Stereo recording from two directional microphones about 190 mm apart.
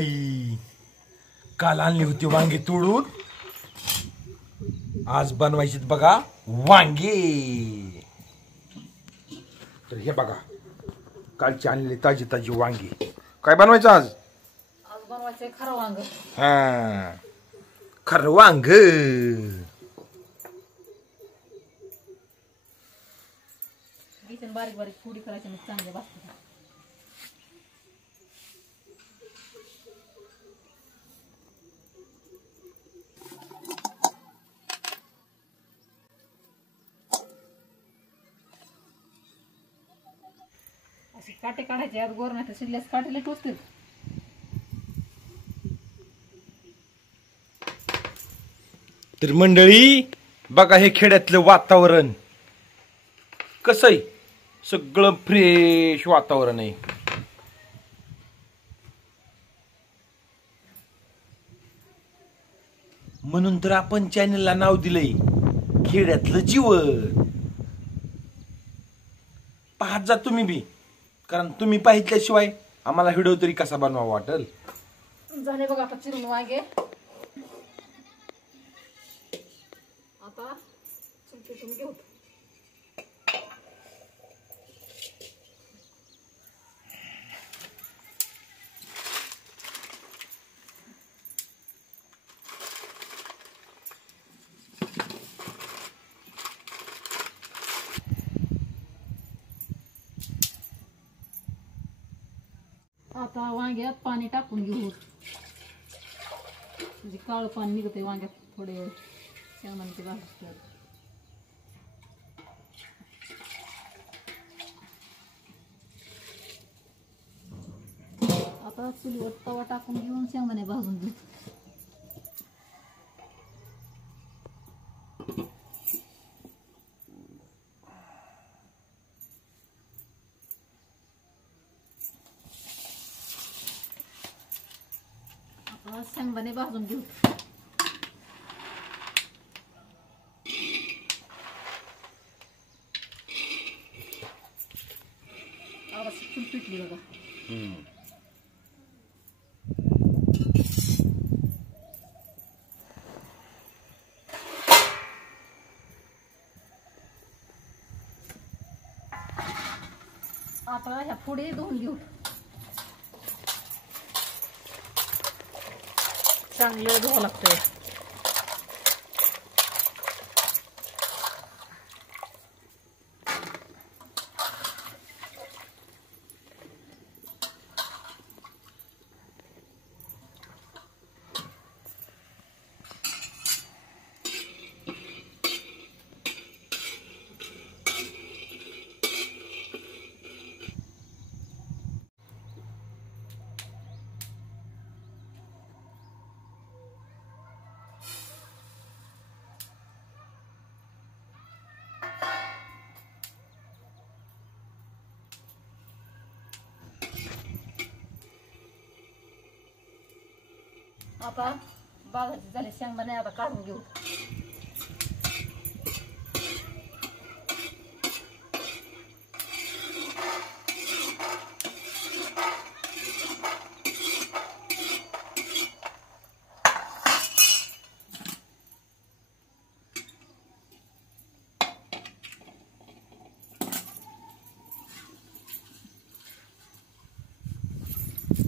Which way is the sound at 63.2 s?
Centre (ahead or behind).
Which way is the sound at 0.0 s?
15° right (ahead or behind).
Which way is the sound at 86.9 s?
35° right (ahead or behind).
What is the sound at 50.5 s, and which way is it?
A man's voice, 25° right (ahead or behind).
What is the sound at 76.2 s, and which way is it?
Speech, 15° right (ahead or behind).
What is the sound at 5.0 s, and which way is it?
A man's voice, centre (ahead or behind).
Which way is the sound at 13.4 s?
Centre (ahead or behind).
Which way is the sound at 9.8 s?
30° left (ahead or behind).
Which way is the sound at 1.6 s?
5° right (ahead or behind).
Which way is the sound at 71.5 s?
5° left (ahead or behind).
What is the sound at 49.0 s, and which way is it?
A man's voice, 45° right (ahead or behind).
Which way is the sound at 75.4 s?
35° right (ahead or behind).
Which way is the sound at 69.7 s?
5° left (ahead or behind).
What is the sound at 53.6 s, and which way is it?
Speech, 10° right (ahead or behind).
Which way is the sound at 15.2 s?
Centre (ahead or behind).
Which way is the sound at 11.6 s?
25° left (ahead or behind).